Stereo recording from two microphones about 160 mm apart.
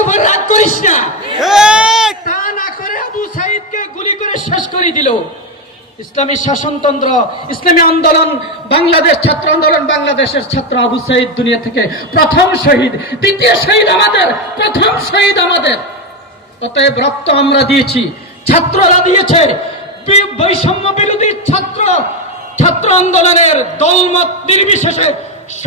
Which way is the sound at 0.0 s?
50° left (ahead or behind).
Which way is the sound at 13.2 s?
90° left.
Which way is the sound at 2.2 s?
55° left (ahead or behind).